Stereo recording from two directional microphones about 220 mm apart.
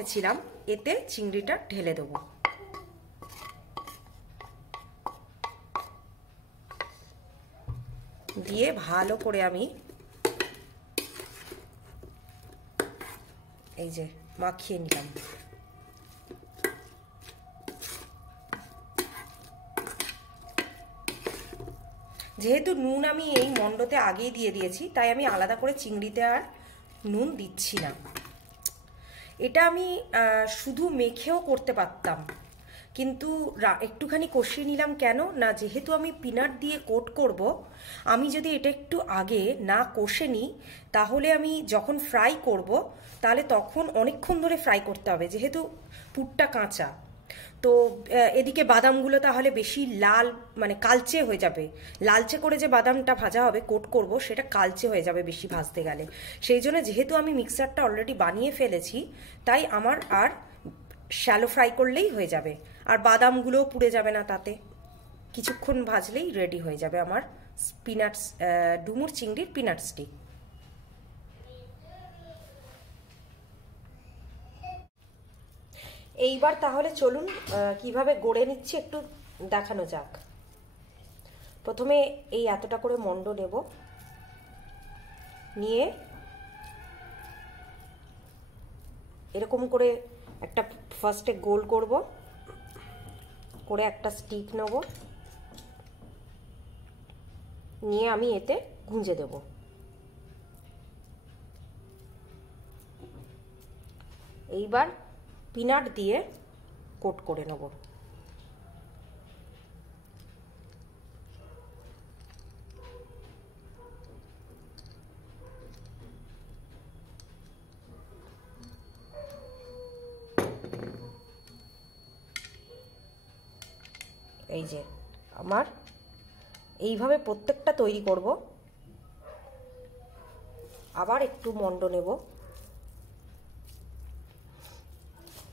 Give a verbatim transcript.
ছিলাম এতে চিংড়িটা ঢেলে দেবো। দিয়ে ভালো করে আমি এই যে মাখিয়ে নিলাম। যেহেতু নুন আমি এই মন্ডতে আগেই দিয়ে দিয়েছি, তাই আমি আলাদা করে চিংড়িতে আর নুন দিচ্ছি না। এটা আমি শুধু মেখেও করতে পারতাম, কিন্তু একটুখানি কষিয়ে নিলাম। কেন না, যেহেতু আমি পিনাট দিয়ে কোট করব, আমি যদি এটা একটু আগে না কষে নিই, তাহলে আমি যখন ফ্রাই করব তাহলে তখন অনেকক্ষণ ধরে ফ্রাই করতে হবে, যেহেতু পুরটা কাঁচা। তো এদিকে বাদামগুলো তাহলে বেশি লাল মানে কালচে হয়ে যাবে, লালচে করে যে বাদামটা ভাজা হবে কোট করব সেটা কালচে হয়ে যাবে বেশি ভাজতে গেলে। সেই জন্য যেহেতু আমি মিক্সারটা অলরেডি বানিয়ে ফেলেছি, তাই আমার আর শ্যালো ফ্রাই করলেই হয়ে যাবে, আর বাদামগুলোও পুড়ে যাবে না, তাতে কিছুক্ষণ ভাজলেই রেডি হয়ে যাবে আমার পিনাটস ডুমুর চিংড়ির পিনাট স্টিক। এইবার তাহলে চলুন কিভাবে গড়ে নিচ্ছি একটু দেখানো যাক। প্রথমে এই এতটা করে মন্ড নেব, নিয়ে এরকম করে একটা ফার্স্টে গোল করব, করে একটা স্টিক নেব, নিয়ে আমি এতে গুঁজে দেব। এইবার পিনাট দিয়ে কোট করে নেব। এই যে আমার এইভাবে প্রত্যেকটা তৈরি করব। আবার একটু মন্ড নেব,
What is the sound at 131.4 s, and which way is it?
A woman's voice, 15° right (ahead or behind).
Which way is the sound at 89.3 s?
15° right (ahead or behind).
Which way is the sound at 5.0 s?
10° left (ahead or behind).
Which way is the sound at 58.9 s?
45° right (ahead or behind).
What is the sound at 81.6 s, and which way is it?
A woman's voice, 15° right (ahead or behind).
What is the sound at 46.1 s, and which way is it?
A woman's voice, 45° right (ahead or behind).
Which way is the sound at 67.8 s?
45° right (ahead or behind).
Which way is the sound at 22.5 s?
45° right (ahead or behind).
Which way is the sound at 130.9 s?
25° right (ahead or behind).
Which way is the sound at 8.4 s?
50° right (ahead or behind).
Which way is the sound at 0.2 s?
45° right (ahead or behind).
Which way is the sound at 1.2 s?
50° right (ahead or behind).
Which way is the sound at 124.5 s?
25° right (ahead or behind).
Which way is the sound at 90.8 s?
25° right (ahead or behind).